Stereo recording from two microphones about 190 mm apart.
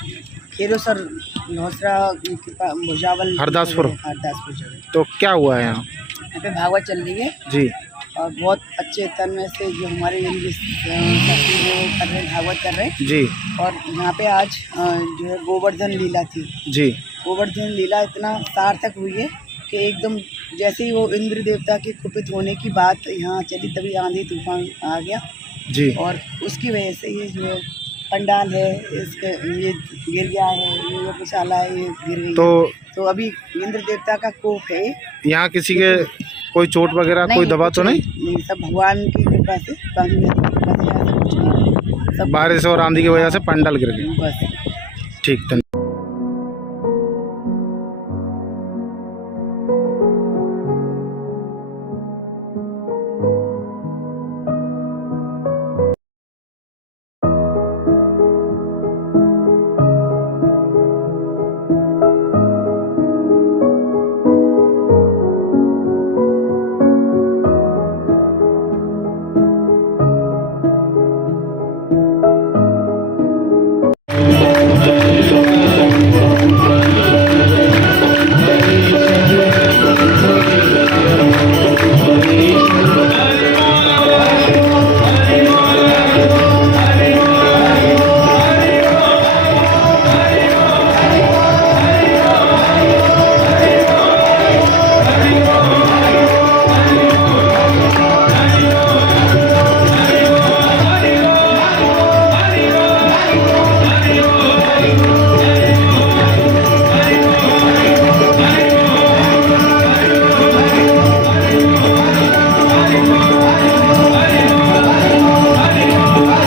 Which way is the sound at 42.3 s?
5° left (ahead or behind).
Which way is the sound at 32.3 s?
Centre (ahead or behind).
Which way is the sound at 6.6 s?
20° left (ahead or behind).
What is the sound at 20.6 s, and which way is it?
Speech, 20° left (ahead or behind).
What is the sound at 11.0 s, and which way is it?
Speech, 45° left (ahead or behind).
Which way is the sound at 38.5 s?
15° left (ahead or behind).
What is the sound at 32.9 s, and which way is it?
A man's voice, 15° left (ahead or behind).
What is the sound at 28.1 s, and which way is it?
Speech, 20° left (ahead or behind).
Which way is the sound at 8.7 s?
20° left (ahead or behind).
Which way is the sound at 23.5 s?
20° left (ahead or behind).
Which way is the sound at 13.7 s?
20° left (ahead or behind).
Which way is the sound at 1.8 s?
20° left (ahead or behind).